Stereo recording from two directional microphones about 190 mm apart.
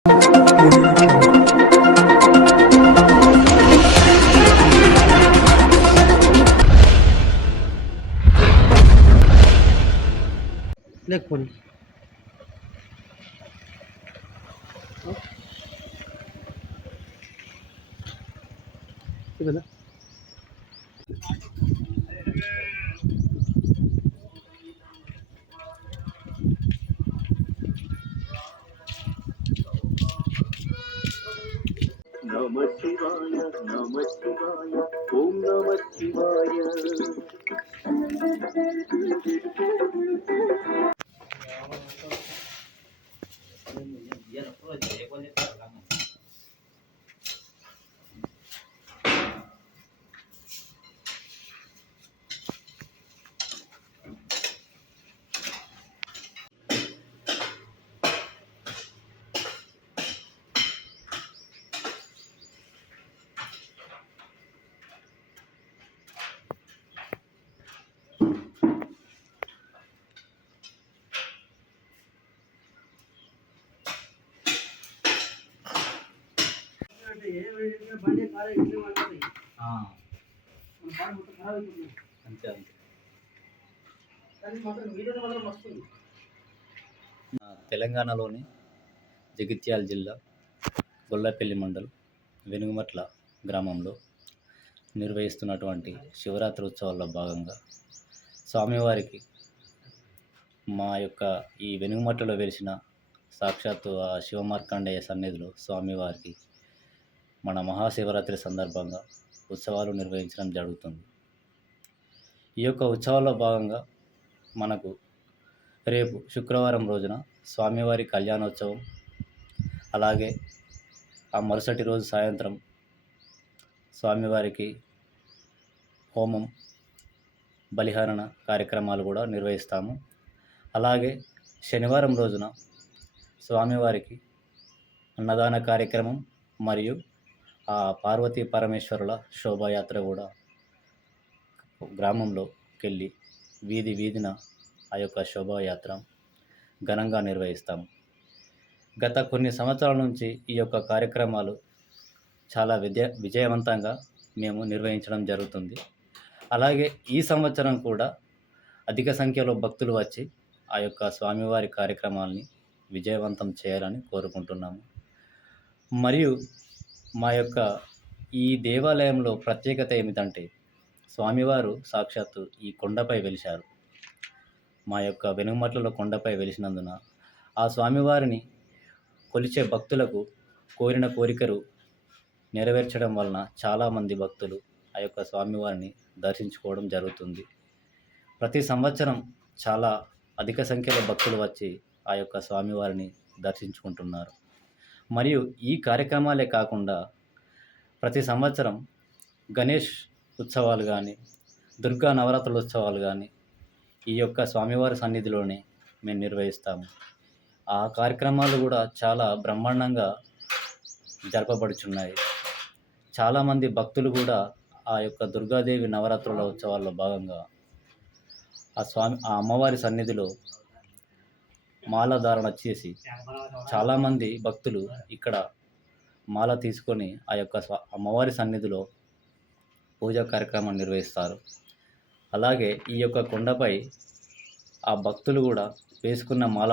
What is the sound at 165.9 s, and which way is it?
Speech, 15° right (ahead or behind).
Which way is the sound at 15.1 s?
25° left (ahead or behind).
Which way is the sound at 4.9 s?
Centre (ahead or behind).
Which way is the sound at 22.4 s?
55° right (ahead or behind).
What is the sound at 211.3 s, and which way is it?
Speech, 15° right (ahead or behind).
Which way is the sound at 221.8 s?
15° right (ahead or behind).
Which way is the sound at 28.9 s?
20° left (ahead or behind).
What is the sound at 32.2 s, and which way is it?
Music, 50° left (ahead or behind).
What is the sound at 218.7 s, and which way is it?
Speech, 15° right (ahead or behind).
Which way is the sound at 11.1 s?
40° left (ahead or behind).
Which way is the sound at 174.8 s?
20° right (ahead or behind).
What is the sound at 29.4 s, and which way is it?
Rattle, 20° left (ahead or behind).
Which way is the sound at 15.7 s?
35° left (ahead or behind).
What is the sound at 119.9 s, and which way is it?
Speech, 15° right (ahead or behind).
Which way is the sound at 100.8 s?
15° right (ahead or behind).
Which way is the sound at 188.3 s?
15° right (ahead or behind).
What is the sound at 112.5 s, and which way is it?
A man's voice, 20° right (ahead or behind).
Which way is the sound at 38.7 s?
40° left (ahead or behind).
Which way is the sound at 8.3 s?
5° right (ahead or behind).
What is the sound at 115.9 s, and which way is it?
Speech, 15° right (ahead or behind).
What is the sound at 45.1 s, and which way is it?
Dishes, 55° right (ahead or behind).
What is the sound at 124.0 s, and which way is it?
Speech, 15° right (ahead or behind).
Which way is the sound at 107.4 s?
20° right (ahead or behind).